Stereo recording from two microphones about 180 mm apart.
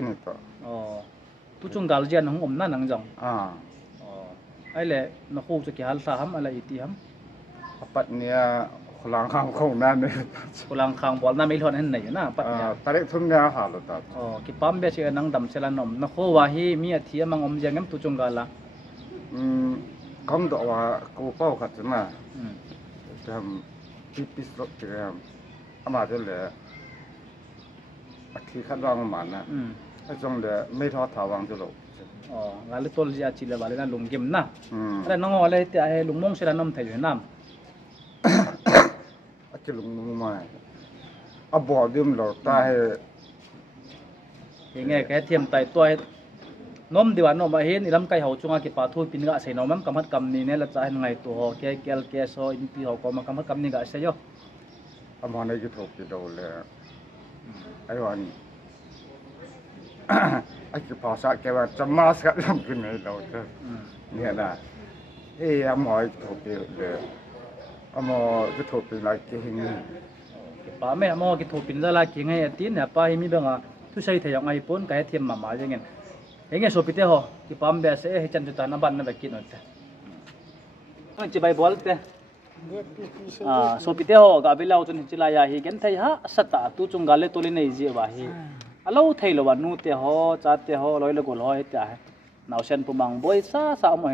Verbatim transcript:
to oh tu chung dal jian hong om na nang jong ah oh ai le na khu chu ki hal tha ham ala iti ham pat nia kholang khang khong nan ne kholang khang bol na mai lon han nei na pat nia tarek thum nia ha lo ta oh ki pam be che nang dam sela nom na kho wa hi mi athia mang om jangam tu chung gala um kom do wa ko pau khat ma um tam pi pi sro te am ama de le athi khat wang man na um ai jong de mai tho tha wang jo lo oh ngal tol ja chi le wale na lung gem na um ara nang ole te ai lung mong sela nom thai jo nam cái lùng mai à bỏ đêm lẩu tai thì nghe cái thiềm tai toai nôm đi vào nôm mà hết thì lắm cây hậu chung cái bà thôi pin gạ xây nôm lắm cầm hết cầm này nè là trái ngày tụ họ cái cái cái so in pi họ có mà cầm hết cầm này gạ xây vô à mà này cái thuộc cái đầu là ai hoàn ai cái pháo sát cái mà chăm má sát làm cái này đâu chứ nghe là ê à mọi thuộc cái là à mà cái thuộc cái là cái hình bà mẹ mà cái thuộc pin ra là cái ngày tiên nè bà mi bằng à tu xây thấy ngày bốn cái thiềm mà mà như nghe nghe số pite ho cái pam be sẽ chân cho ta nó ban nó phải kín rồi anh chị bay ball te à số pite ho ga bilau chun chi la ya hi gen thai ha sata tu chung gale toli nei je wa hi alo thai lo wa nu te ho cha te ho loi lo go loi ta nào sen pumang boy sa sa mo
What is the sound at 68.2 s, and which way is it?
Speech, 10° left (ahead or behind).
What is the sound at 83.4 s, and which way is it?
A man's voice, 15° right (ahead or behind).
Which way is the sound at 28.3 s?
15° left (ahead or behind).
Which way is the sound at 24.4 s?
15° left (ahead or behind).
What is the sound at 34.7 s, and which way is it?
Speech, 10° left (ahead or behind).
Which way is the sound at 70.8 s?
5° right (ahead or behind).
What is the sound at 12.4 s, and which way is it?
A man's voice, 20° left (ahead or behind).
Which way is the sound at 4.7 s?
5° right (ahead or behind).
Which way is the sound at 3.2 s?
15° left (ahead or behind).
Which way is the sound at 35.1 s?
Centre (ahead or behind).